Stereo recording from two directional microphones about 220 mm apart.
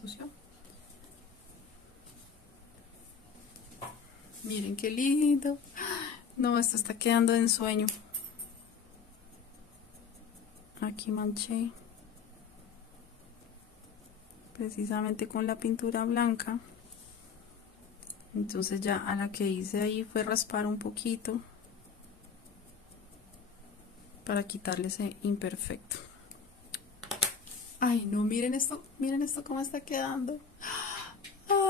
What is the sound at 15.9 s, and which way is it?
Speech, 45° left (ahead or behind).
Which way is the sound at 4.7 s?
40° left (ahead or behind).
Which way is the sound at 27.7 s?
40° left (ahead or behind).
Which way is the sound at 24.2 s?
45° left (ahead or behind).